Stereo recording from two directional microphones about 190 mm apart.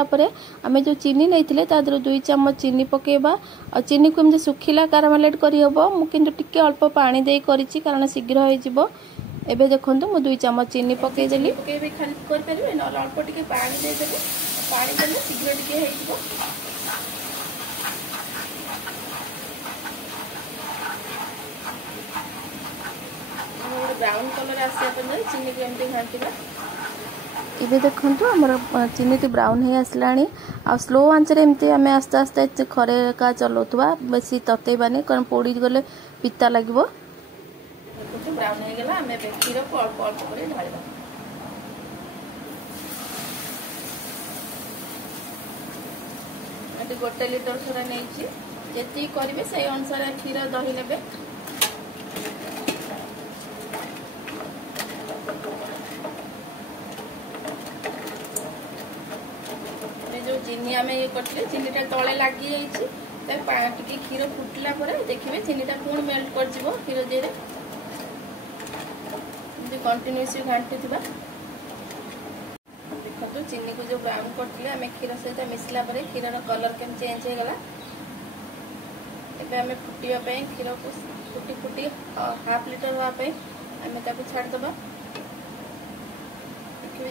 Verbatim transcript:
आम जो चीनी नहीं ता दुई चम्मच चीनी पकेबा। चीनी को एमती सुखिला कारामेलेट करहब मुझे टिके अल्प पानी दे करी कारण शीघ्र हो। एबे देखो मु दुई चम्मच चीनी पकईदेली पकईबे खाली कर परिबे न अल्प टिके पानी दे देबे पानी देले शीघ्र टिके हेइबो। ब्राउन कलर आसे अपन चीनी को एमती घांटीबा। इबे देखंतु हमर चीनी टी ब्राउन हे आसलाणी आ स्लो आंच रे एमती आमे आस्ते आस्ते खरे का चलोतवा बेसी ततेबानी कारण पोड़ी गले पिता लागबो। ब्राउन हो गला हमें क्षीर को अल्प अल्प कर ढालिबा। एटी गोटे लीटर सारा नहीं जी करेंगे से अनुसार क्षीर दही ने जो चीनी आम ये करते चीनीटा तले लगी जाइए टे क्षीर फुटला देखिए चीनीटा पुणी मेल्ट कर क्षीर दे कंटिन्यूअसली घाटी थी। देखो चीनी को जो ब्राउन करते आम क्षीर सहित मिसला क्षीर कलर केम चेंज हो गला। एबे फुटापी क्षीर को फुटी फुटी हाफ लिटर हाँपाई आम छाड़दबा।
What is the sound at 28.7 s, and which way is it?
Speech, 15° right (ahead or behind).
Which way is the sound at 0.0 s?
20° right (ahead or behind).